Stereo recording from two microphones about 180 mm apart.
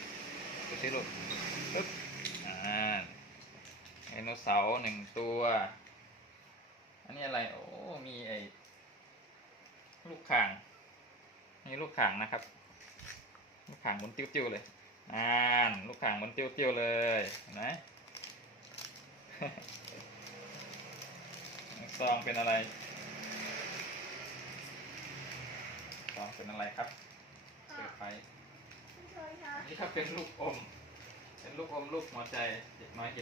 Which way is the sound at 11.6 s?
45° left (ahead or behind).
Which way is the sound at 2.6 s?
55° left (ahead or behind).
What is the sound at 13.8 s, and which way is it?
Speech, 50° left (ahead or behind).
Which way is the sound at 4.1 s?
55° left (ahead or behind).